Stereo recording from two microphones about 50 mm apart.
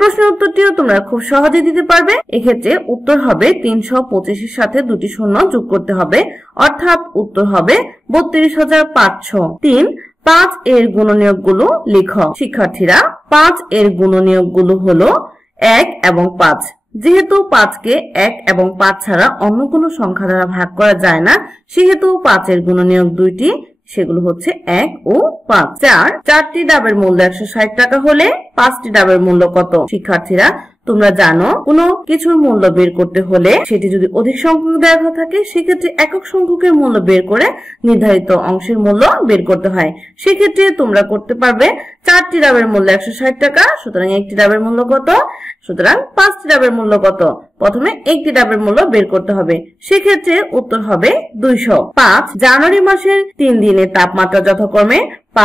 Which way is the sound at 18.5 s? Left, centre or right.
Centre.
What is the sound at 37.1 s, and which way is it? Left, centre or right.
Speech, centre.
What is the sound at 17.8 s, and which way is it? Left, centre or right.
A woman's voice, centre.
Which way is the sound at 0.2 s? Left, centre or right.
Right.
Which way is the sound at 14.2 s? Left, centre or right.
Right.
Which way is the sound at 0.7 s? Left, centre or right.
Centre.